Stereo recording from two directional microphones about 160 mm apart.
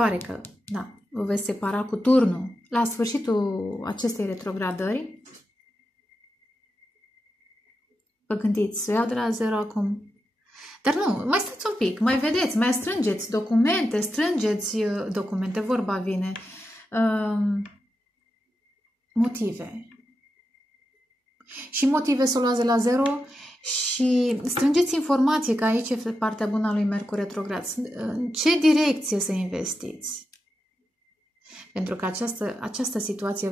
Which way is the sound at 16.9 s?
10° left (ahead or behind).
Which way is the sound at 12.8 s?
15° left (ahead or behind).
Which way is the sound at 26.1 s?
5° left (ahead or behind).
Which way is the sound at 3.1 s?
25° left (ahead or behind).